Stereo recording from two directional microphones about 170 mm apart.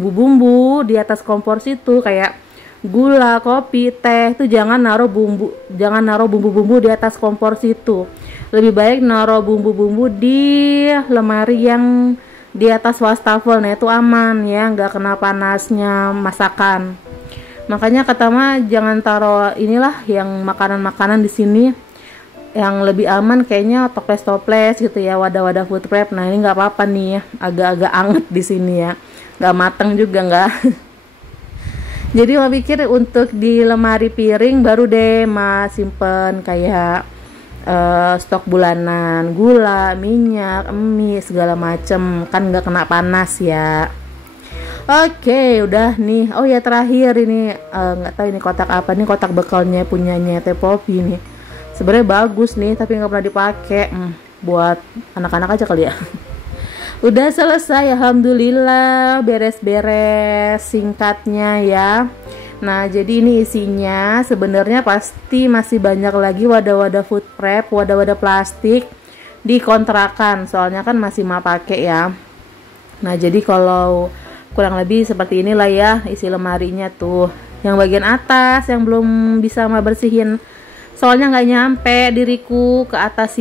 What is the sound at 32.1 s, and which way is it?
Speech, 15° left (ahead or behind).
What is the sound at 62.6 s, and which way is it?
A woman's voice, 20° left (ahead or behind).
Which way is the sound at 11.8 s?
Centre (ahead or behind).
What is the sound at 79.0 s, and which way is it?
Speech, centre (ahead or behind).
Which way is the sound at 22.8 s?
10° left (ahead or behind).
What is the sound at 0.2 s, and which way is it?
A woman's voice, 10° left (ahead or behind).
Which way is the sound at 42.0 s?
5° left (ahead or behind).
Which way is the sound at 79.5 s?
10° left (ahead or behind).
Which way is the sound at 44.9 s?
20° left (ahead or behind).